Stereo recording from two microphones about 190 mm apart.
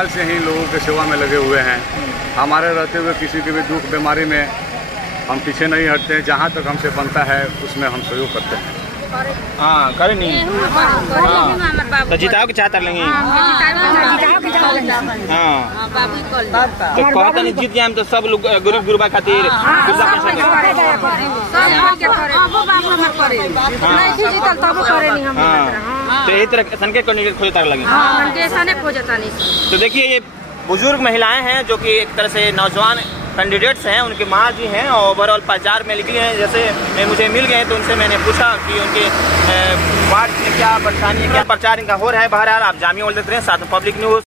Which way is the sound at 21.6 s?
20° right (ahead or behind).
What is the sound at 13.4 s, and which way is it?
Speech, 20° right (ahead or behind).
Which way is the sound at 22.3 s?
15° right (ahead or behind).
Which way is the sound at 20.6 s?
40° right (ahead or behind).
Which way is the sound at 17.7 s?
35° left (ahead or behind).